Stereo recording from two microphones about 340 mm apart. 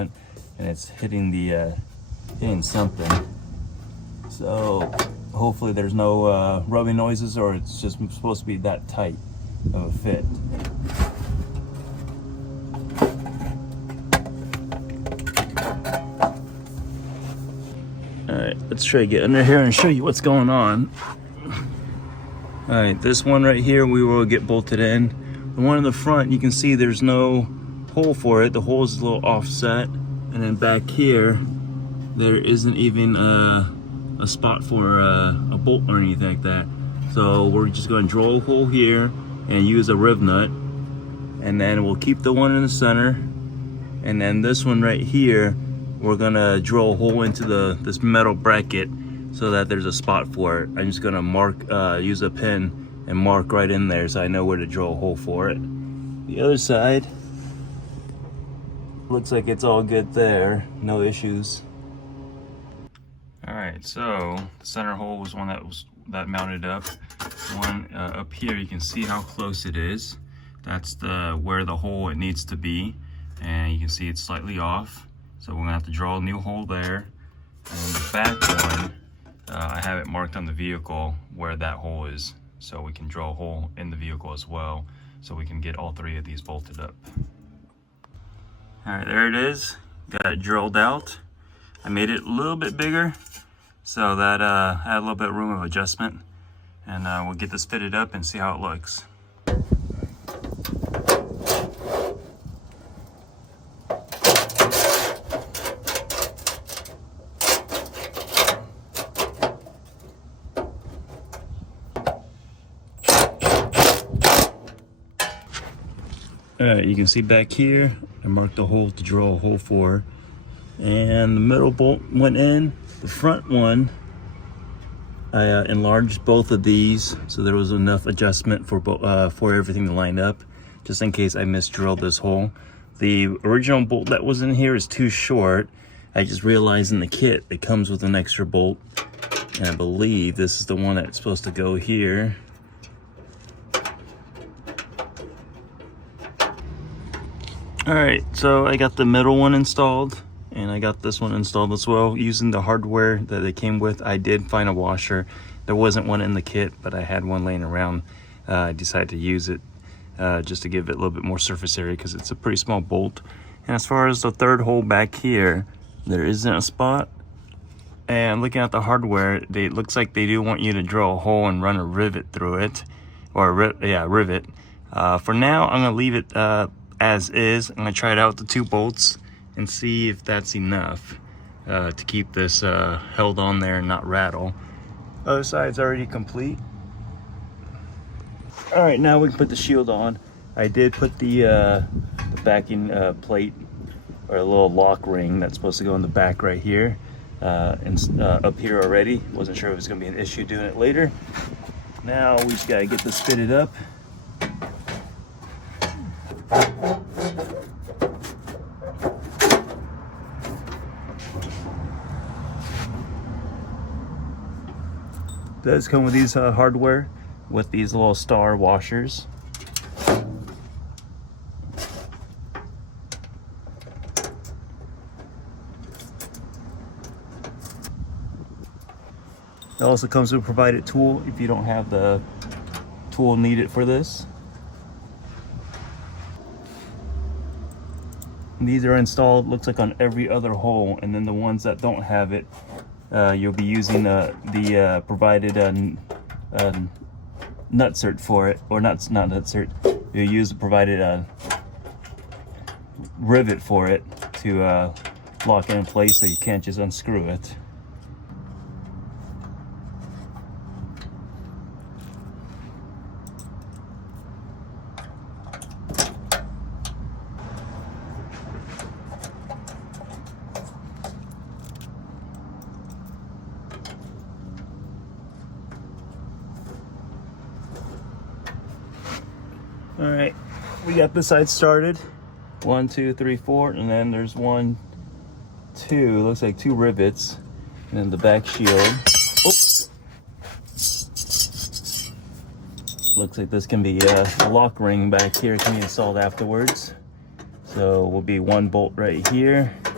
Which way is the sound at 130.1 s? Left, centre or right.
Centre.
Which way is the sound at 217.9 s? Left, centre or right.
Left.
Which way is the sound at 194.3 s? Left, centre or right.
Left.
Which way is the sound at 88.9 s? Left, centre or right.
Centre.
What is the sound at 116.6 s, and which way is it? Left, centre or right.
Speech, centre.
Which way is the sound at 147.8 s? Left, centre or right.
Centre.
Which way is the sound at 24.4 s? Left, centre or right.
Centre.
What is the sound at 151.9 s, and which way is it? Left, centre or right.
Speech, centre.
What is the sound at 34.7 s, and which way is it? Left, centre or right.
Speech, left.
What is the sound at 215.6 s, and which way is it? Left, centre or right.
Speech, left.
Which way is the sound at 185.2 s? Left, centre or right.
Centre.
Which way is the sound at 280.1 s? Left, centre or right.
Left.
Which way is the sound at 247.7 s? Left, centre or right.
Left.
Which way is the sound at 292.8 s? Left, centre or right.
Left.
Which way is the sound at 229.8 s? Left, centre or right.
Left.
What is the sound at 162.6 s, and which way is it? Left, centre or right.
Speech, centre.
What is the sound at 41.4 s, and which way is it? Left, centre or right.
Speech, centre.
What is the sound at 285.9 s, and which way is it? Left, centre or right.
Speech, left.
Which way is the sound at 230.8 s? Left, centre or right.
Left.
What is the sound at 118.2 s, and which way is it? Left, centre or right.
Speech, left.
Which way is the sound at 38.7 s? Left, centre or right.
Centre.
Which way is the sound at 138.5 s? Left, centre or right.
Left.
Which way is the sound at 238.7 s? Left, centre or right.
Left.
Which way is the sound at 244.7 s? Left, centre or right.
Left.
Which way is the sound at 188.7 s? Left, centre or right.
Left.